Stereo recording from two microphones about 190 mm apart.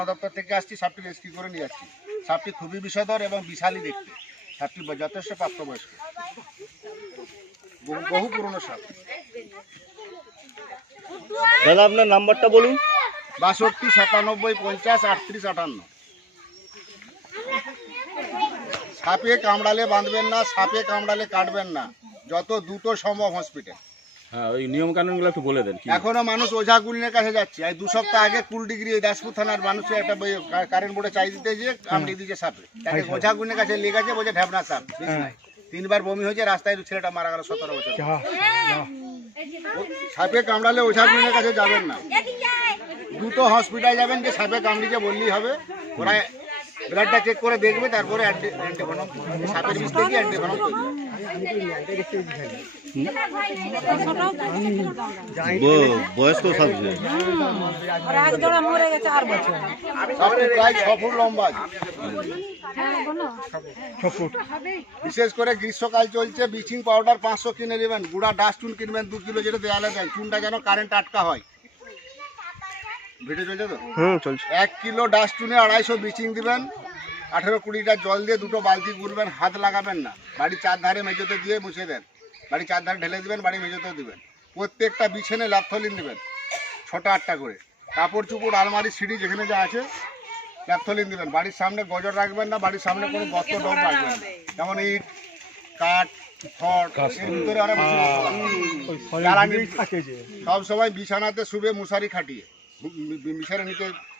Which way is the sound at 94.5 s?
Centre (ahead or behind).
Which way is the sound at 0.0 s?
5° left (ahead or behind).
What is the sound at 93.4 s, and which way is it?
Speech, 50° left (ahead or behind).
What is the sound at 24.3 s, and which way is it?
Speech, 70° right (ahead or behind).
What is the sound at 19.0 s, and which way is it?
Speech, centre (ahead or behind).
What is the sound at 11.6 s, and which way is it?
Speech, 40° right (ahead or behind).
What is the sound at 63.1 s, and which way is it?
Speech, 15° left (ahead or behind).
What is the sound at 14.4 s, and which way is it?
Speech, 5° left (ahead or behind).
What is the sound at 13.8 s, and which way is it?
Speech, 25° left (ahead or behind).